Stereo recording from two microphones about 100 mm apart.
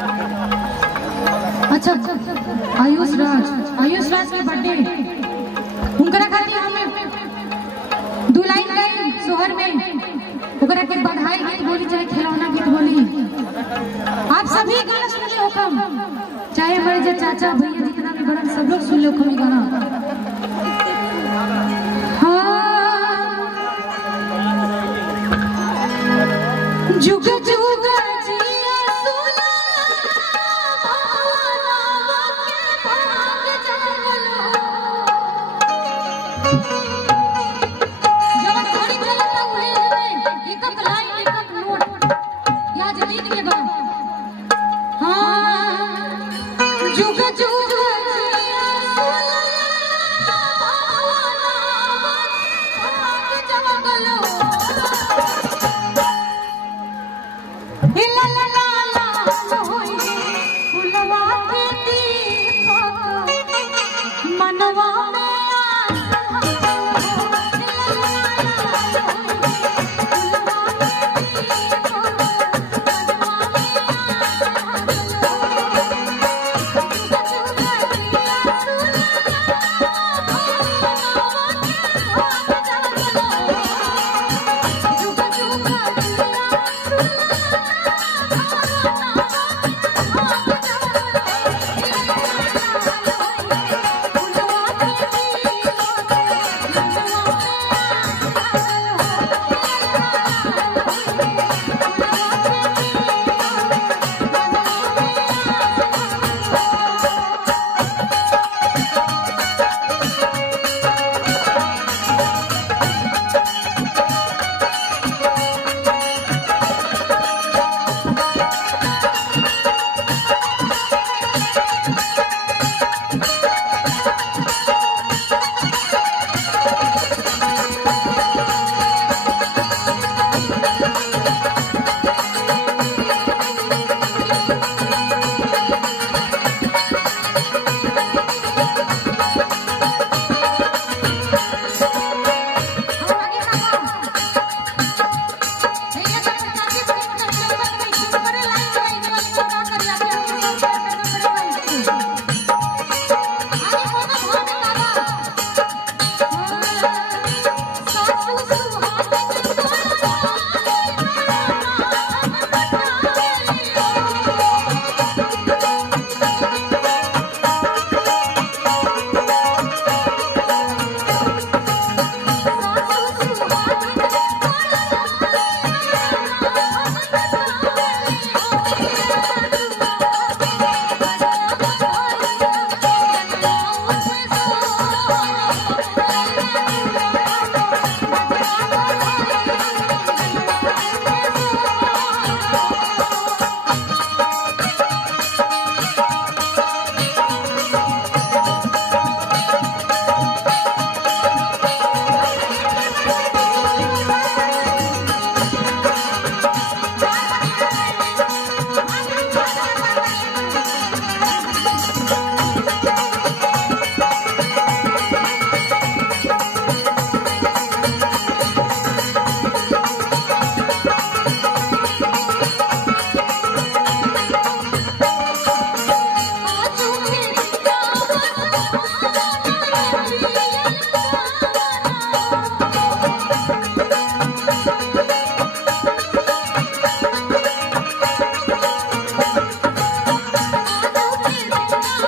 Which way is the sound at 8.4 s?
25° right (ahead or behind).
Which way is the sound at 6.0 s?
30° right (ahead or behind).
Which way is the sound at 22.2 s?
25° right (ahead or behind).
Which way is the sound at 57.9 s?
30° right (ahead or behind).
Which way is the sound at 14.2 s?
30° right (ahead or behind).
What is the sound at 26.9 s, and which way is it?
Music, 30° right (ahead or behind).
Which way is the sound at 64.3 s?
30° right (ahead or behind).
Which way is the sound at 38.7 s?
25° right (ahead or behind).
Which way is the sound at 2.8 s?
30° right (ahead or behind).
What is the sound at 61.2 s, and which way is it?
Music, 30° right (ahead or behind).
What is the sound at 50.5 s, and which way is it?
Music, 25° right (ahead or behind).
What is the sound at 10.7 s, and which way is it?
A man's voice, 25° right (ahead or behind).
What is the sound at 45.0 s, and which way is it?
Music, 25° right (ahead or behind).